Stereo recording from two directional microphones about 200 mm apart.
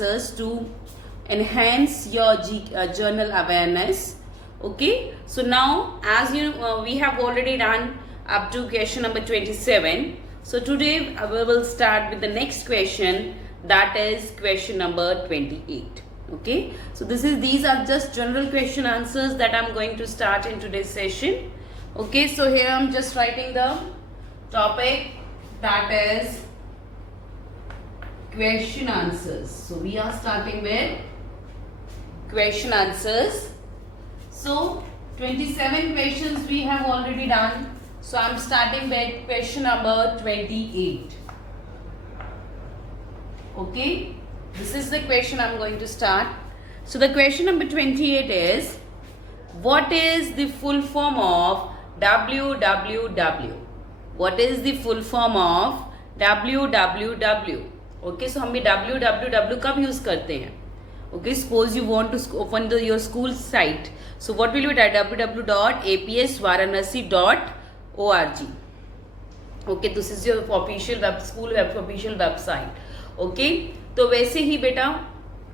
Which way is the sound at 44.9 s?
20° left (ahead or behind).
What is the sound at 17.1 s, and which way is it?
A woman's voice, 15° right (ahead or behind).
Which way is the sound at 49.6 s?
5° right (ahead or behind).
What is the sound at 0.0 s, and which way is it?
A woman's voice, 15° right (ahead or behind).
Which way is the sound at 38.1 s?
20° left (ahead or behind).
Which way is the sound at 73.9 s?
5° left (ahead or behind).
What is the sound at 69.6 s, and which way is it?
Speech, centre (ahead or behind).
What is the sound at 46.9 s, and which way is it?
A woman's voice, centre (ahead or behind).